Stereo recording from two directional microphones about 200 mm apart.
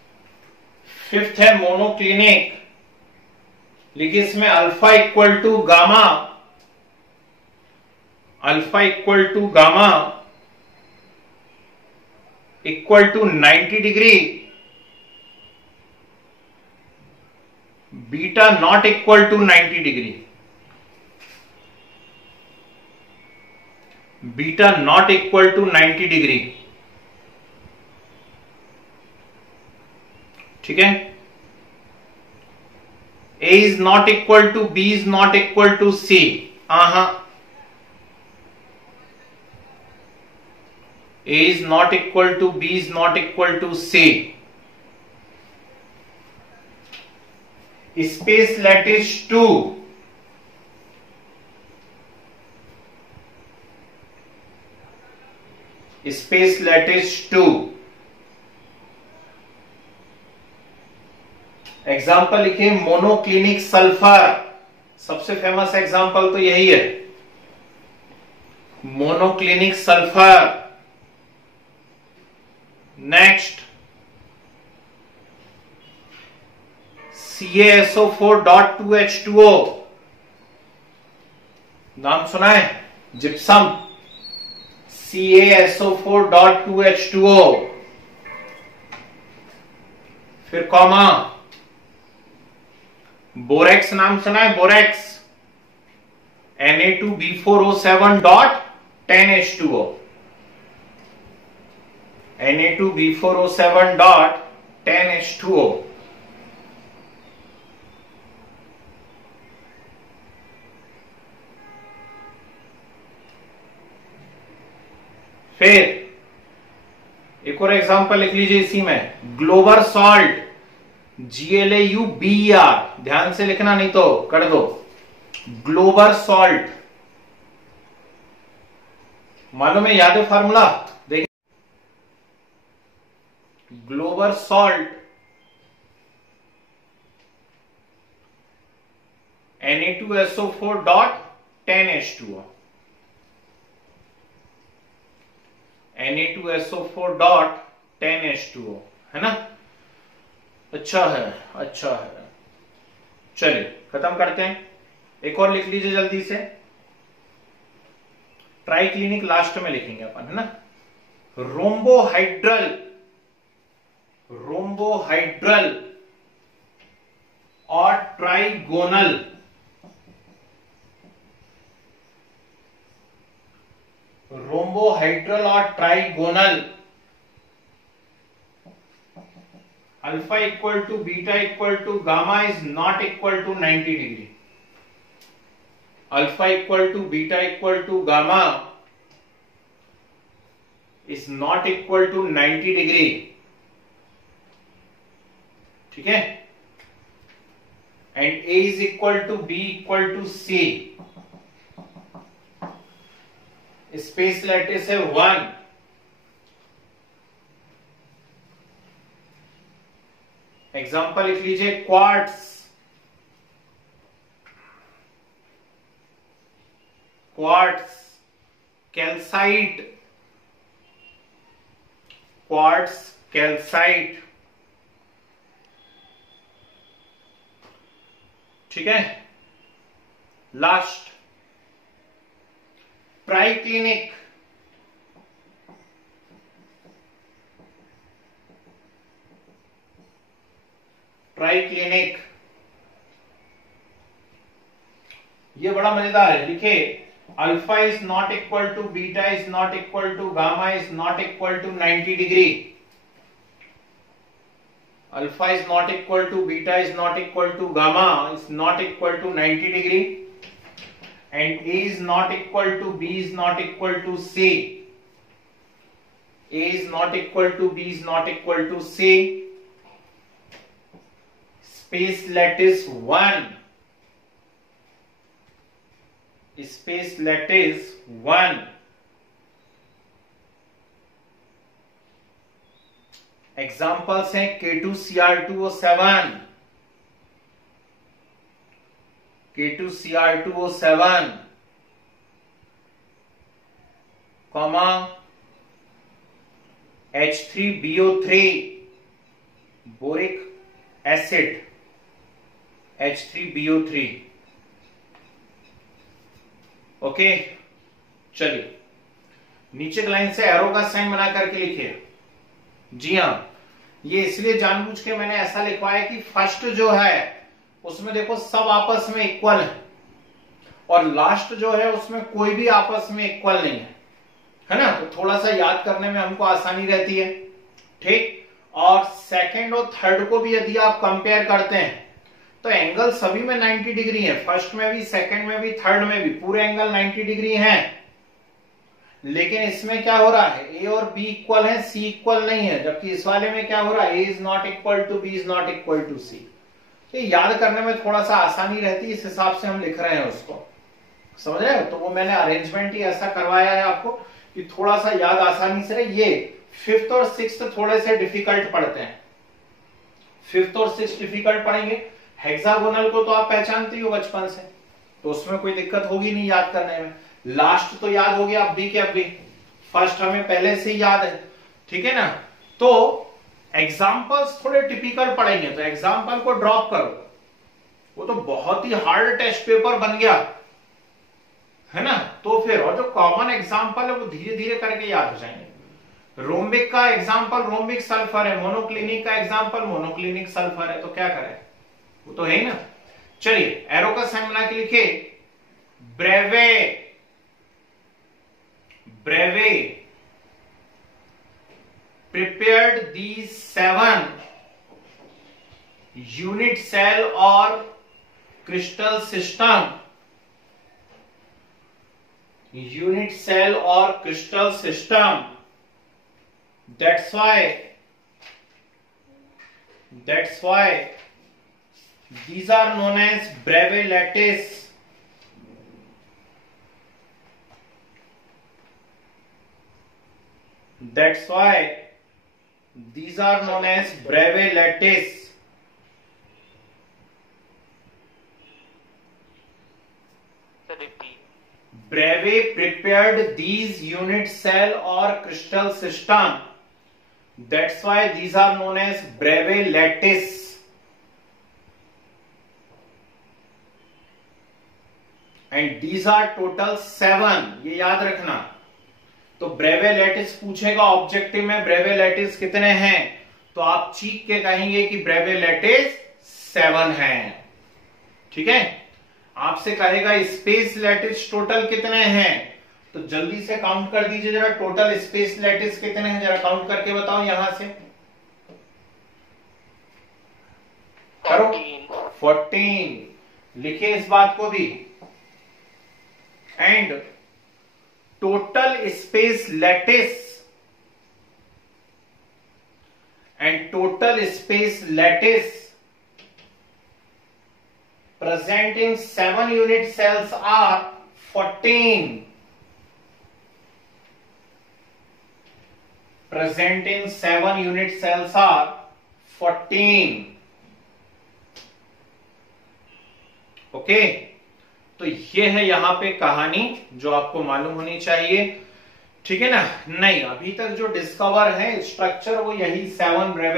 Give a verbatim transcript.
Fifth है monoclinic, लिखिए इसमें alpha equal to gamma, alpha equal to gamma equal to ninety degree, beta not equal to ninety degree, beta not equal to ninety degree. ठीक है, ए is not equal to be is not equal to सी, आहा, ए is not equal to be is not equal to C. Space lattice to, space lattice to. Example लिखिए monoclinic sulphur, सबसे famous example तो यही है, monoclinic sulphur. Next C A S O four dot to H two O, नाम सुना है, gypsum, C A S O four dot to H two O, फिर comma, borax नाम सुना है, borax, N A to be four O seven dot ten H two O, N A to be four O seven dot ten H two O. फिर एक और example लिख लीजिए इसी में, global salt, G L A you B are, ध्यान से लिखना नहीं तो कर दो, ग्लोबल सॉल्ट, मालूम है, याद है फार्मूला, देखिए global salt N A to S O four dot ten H two O, N A to S O four dot ten H two O, है ना। अच्छा है, अच्छा है, चलिए खत्म करते हैं। एक और लिख लीजिए जल्दी से, ट्राइक्लिनिक लास्ट में लिखेंगे अपन, है ना। रोम्बोहाइड्रल, रोम्बोहाइड्रल और ट्राइगोनल, रोम्बोहाइड्रल और trigonal, alpha equal to beta equal to gamma is not equal to ninety degree, alpha equal to beta equal to gamma is not equal to ninety degree. ठीक है, and A is equal to be equal to C, space lattice है one, example लिख लीजिए quartz, quartz, calcite, quartz, calcite. ठीक है, last triclinic, triclinic, ये बड़ा मजेदार है, लिखे alpha is not equal to beta is not equal to gamma is not equal to ninety degree, alpha is not equal to beta is not equal to gamma is not equal to ninety degree, and A is not equal to B is not equal to C, A is not equal to B is not equal to C, space lattice one, space lattice one. Examples हैं के to C R two O seven, के to C R two O seven, comma H three B O three boric acid, H three B O three. Okay, चलिए नीचे की line से arrow का sign बना करके लिखिए। जी हाँ, ये इसलिए जानबूझ के मैंने ऐसा लिखवाया कि फर्स्ट जो है उसमें देखो सब आपस में इक्वल है और लास्ट जो है उसमें कोई भी आपस में इक्वल नहीं है, है ना, तो थोड़ा सा याद करने में हमको आसानी रहती है। ठीक, और सेकंड और थर्ड को भी यदि आप कंपेयर करते हैं तो एंगल सभी में नब्बे डिग्री है, फर्स्ट में भी, सेकंड में भी, थर्ड में भी पूरे एंगल नब्बे डिग्री हैं। लेकिन इसमें क्या हो रहा है, ए और बी इक्वल है, सी इक्वल नहीं है, जबकि इस वाले में क्या हो रहा है, ए is not equal to be is not equal to सी। तो याद करने में थोड़ा सा आसानी रहती है, इस हिसाब से हम लिख रहे हैं उसको, समझ रहे हो। तो वो मैंने अरेंजमेंट ही ऐसा करवाया है आपको कि थोड़ा सा याद आसानी से रहे। ये फिफ्थ और सिक्स्थ थोड़े से डिफिकल्ट पढ़ते हैं, फिफ्थ और सिक्स्थ डिफिकल्ट पढ़ेंगे। हेक्सागोनल को तो आप पहचानते ही हो बचपन से, तो उसमें कोई दिक्कत होगी नहीं याद करने में। लास्ट तो याद हो गया अब भी के अब भी, फर्स्ट हमें पहले से याद है, ठीक है ना। तो एग्जाम्पल्स थोड़े टिपिकल पढ़ेंगे, तो एग्जाम्पल को ड्रॉप करो, वो तो बहुत ही हार्ड टेस्ट पेपर बन गया है ना। तो फिर और जो कॉमन एग्जाम्पल है वो धीरे धीरे करके याद हो जाएंगे। रोम्बिक का एग्जाम्पल रोम्बिक सल्फर है, मोनोक्लिनिक का एग्जाम्पल मोनोक्लिनिक सल्फर है, तो क्या करें, वो तो है ही ना। चलिए एरो का साइन बना के लिखे, ब्रेवे, ब्रेवे prepared these seven unit cell or crystal system, unit cell or crystal system, that's why that's why these are known as Breve lattice. That's why these are known as Breve lattice. Breve prepared these unit cell or crystal system. That's why these are known as Breve lattice. And these are total seven. ये याद रखना। तो ब्रेवे lattice पूछेगा objective में, ब्रेवे lattice कितने हैं, तो आप चीख के कहेंगे कि ब्रेवे लैटिस सेवन है। ठीक है, आपसे कहेगा स्पेस लैटिस टोटल कितने हैं, तो जल्दी से काउंट कर दीजिए जरा, टोटल स्पेस लैटिस कितने हैं जरा काउंट करके बताओ यहां से। करो, फोर्टीन लिखिए इस बात को भी। And total space lattice and total space lattice presenting seven unit cells are fourteen, presenting seven unit cells are fourteen. Okay okay? तो ये है यहां पे कहानी जो आपको मालूम होनी चाहिए, ठीक है ना। नहीं, अभी तक जो डिस्कवर है स्ट्रक्चर वो यही सेवन ब्रेवे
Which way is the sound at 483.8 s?
5° left (ahead or behind).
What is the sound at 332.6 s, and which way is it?
Speech, 20° left (ahead or behind).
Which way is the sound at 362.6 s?
20° left (ahead or behind).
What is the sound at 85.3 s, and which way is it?
Speech, 20° left (ahead or behind).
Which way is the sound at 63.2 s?
15° left (ahead or behind).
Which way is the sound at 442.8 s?
15° left (ahead or behind).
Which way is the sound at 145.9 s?
5° left (ahead or behind).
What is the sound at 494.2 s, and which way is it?
Speech, 20° left (ahead or behind).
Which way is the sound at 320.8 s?
20° left (ahead or behind).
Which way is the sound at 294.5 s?
10° left (ahead or behind).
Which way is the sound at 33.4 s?
Centre (ahead or behind).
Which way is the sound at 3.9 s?
30° left (ahead or behind).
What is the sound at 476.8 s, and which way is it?
A man's voice, 20° right (ahead or behind).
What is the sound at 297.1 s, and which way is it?
A man's voice, 15° left (ahead or behind).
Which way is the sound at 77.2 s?
Centre (ahead or behind).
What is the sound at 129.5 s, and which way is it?
Speech, 15° left (ahead or behind).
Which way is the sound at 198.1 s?
20° left (ahead or behind).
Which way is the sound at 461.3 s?
10° left (ahead or behind).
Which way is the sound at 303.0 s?
15° left (ahead or behind).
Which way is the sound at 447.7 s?
15° left (ahead or behind).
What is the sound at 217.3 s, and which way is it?
Speech, 5° right (ahead or behind).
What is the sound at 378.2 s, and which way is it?
Speech, 10° right (ahead or behind).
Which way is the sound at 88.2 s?
55° right (ahead or behind).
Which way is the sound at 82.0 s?
10° left (ahead or behind).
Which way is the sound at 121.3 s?
5° left (ahead or behind).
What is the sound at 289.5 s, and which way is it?
A man's voice, 10° left (ahead or behind).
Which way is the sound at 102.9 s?
10° left (ahead or behind).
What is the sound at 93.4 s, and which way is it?
Speech, centre (ahead or behind).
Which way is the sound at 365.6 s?
15° left (ahead or behind).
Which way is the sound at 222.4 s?
5° left (ahead or behind).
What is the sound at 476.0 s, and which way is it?
Speech, 20° right (ahead or behind).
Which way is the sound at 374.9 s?
5° right (ahead or behind).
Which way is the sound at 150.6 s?
5° left (ahead or behind).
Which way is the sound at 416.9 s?
25° left (ahead or behind).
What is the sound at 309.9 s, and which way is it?
Speech, 10° right (ahead or behind).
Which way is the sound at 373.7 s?
15° right (ahead or behind).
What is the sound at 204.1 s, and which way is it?
Speech, 25° left (ahead or behind).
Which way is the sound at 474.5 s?
15° right (ahead or behind).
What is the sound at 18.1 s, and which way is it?
A man's voice, 5° left (ahead or behind).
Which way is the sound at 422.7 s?
20° left (ahead or behind).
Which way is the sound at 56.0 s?
15° left (ahead or behind).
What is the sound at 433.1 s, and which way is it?
A man's voice, 15° left (ahead or behind).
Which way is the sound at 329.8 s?
20° left (ahead or behind).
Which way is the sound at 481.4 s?
25° left (ahead or behind).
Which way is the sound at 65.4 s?
15° left (ahead or behind).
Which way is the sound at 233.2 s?
20° left (ahead or behind).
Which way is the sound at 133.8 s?
10° left (ahead or behind).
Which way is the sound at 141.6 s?
5° left (ahead or behind).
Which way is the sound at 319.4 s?
20° left (ahead or behind).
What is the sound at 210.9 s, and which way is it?
A man's voice, 15° left (ahead or behind).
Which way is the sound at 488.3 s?
10° left (ahead or behind).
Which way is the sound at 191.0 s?
15° left (ahead or behind).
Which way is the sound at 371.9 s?
5° left (ahead or behind).